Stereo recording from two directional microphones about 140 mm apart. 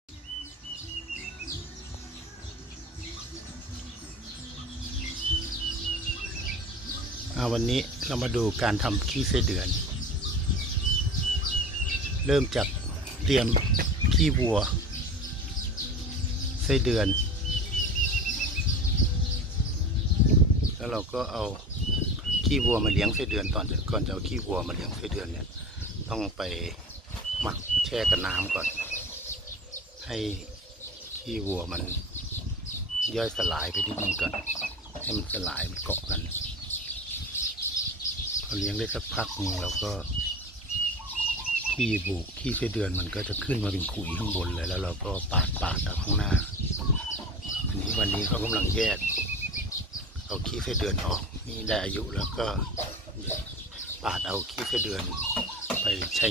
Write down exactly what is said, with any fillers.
วันนี้เรามาดูการทำขี้ไส้เดือนเริ่มจากเตรียมขี้วัวไส้เดือนแล้วเราก็เอาขี้วัวมาเลี้ยงไส้เดือนตอนก่อนจะเอาขี้วัวมาเลี้ยงไส้เดือนเนี่ยต้องไปหมักแช่กับน้ำก่อนให้ขี้วัวมันย่อยสลายไปนิดนึงก่อนให้มันสลายมันเกาะกันพอเลี้ยงได้สักพักนึงเราก็ขี้บุขี้ไส้เดือนมันก็จะขึ้นมาเป็นขุยข้างบนเลยแล้วเราก็ปาดปาดเอาข้างหน้าอันนี้วันนี้เขากำลังแยกเอาขี้ไส้เดือนออกนี่ได้อายุแล้วก็ปาดเอาขี้ไส้เดือนไปใช้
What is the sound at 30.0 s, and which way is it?
Speech, centre (ahead or behind).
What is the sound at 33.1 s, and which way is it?
Speech, centre (ahead or behind).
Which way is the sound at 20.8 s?
5° right (ahead or behind).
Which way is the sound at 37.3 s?
15° left (ahead or behind).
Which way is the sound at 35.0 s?
15° left (ahead or behind).